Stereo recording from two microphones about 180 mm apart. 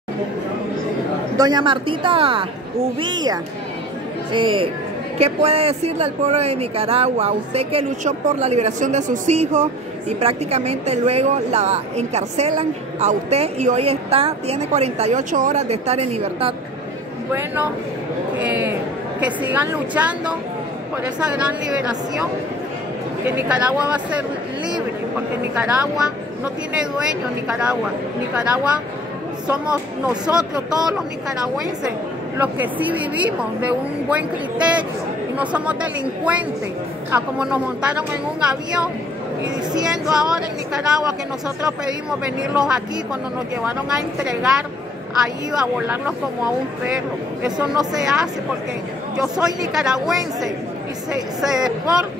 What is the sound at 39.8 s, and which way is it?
Speech, 5° right (ahead or behind).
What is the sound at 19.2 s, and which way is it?
A woman's voice, 10° right (ahead or behind).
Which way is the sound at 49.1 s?
5° right (ahead or behind).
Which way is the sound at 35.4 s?
10° right (ahead or behind).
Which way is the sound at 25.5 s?
5° right (ahead or behind).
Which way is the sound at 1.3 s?
20° right (ahead or behind).